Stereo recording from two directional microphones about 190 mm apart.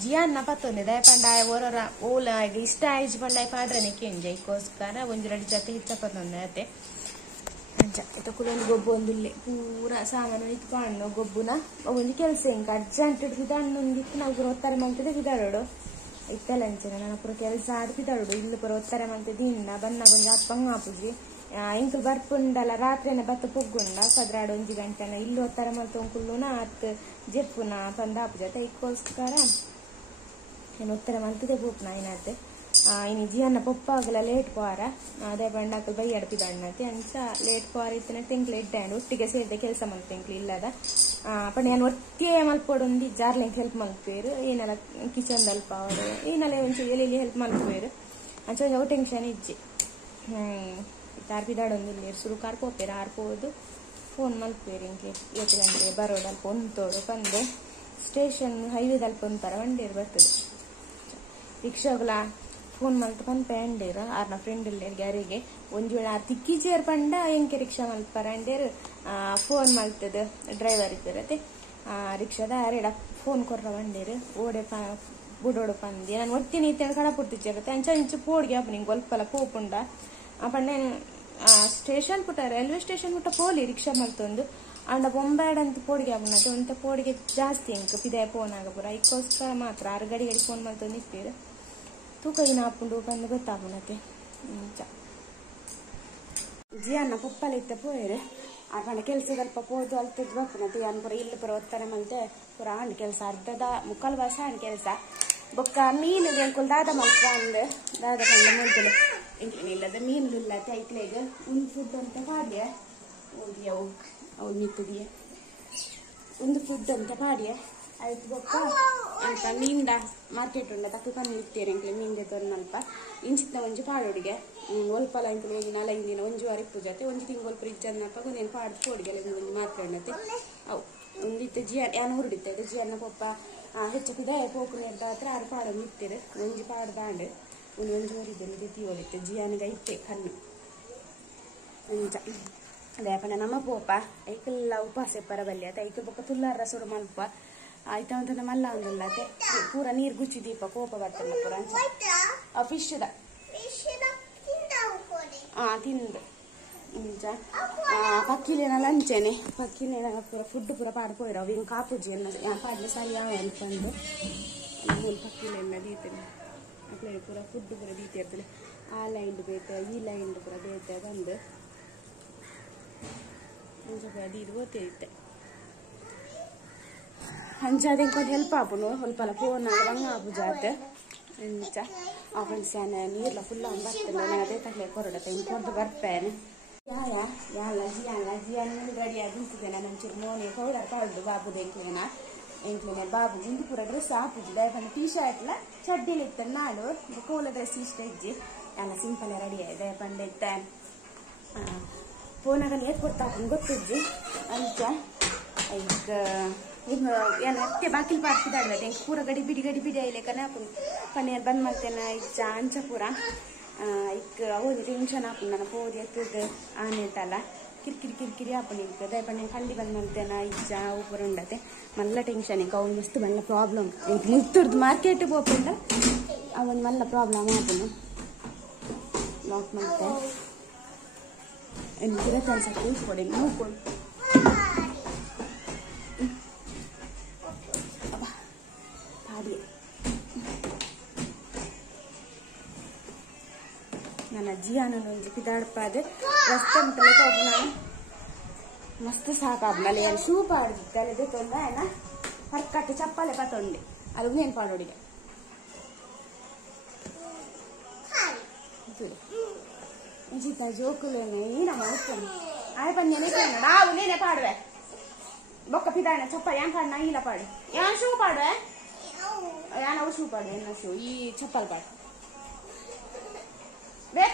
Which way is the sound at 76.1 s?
10° left (ahead or behind).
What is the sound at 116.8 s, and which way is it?
A woman's voice, 25° left (ahead or behind).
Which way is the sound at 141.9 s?
15° left (ahead or behind).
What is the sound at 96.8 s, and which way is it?
A woman's voice, 10° left (ahead or behind).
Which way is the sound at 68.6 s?
10° left (ahead or behind).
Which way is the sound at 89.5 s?
10° left (ahead or behind).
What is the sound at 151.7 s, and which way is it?
A child's voice, 45° left (ahead or behind).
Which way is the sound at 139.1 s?
30° left (ahead or behind).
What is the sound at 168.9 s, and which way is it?
A woman's voice, 30° left (ahead or behind).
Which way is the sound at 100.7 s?
15° left (ahead or behind).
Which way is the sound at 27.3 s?
10° left (ahead or behind).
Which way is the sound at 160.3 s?
25° left (ahead or behind).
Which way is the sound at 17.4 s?
15° left (ahead or behind).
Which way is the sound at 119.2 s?
35° left (ahead or behind).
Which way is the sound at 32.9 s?
10° left (ahead or behind).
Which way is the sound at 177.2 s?
15° left (ahead or behind).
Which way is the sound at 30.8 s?
10° left (ahead or behind).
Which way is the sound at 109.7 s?
40° left (ahead or behind).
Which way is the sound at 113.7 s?
35° left (ahead or behind).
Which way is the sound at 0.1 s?
Centre (ahead or behind).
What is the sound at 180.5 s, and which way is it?
A woman's voice, 10° left (ahead or behind).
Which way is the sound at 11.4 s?
15° left (ahead or behind).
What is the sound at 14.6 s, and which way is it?
A woman's voice, 15° left (ahead or behind).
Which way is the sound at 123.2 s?
30° left (ahead or behind).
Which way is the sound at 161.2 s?
15° left (ahead or behind).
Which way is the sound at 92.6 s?
10° left (ahead or behind).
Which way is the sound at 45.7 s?
15° left (ahead or behind).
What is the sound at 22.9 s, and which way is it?
A woman's voice, 15° left (ahead or behind).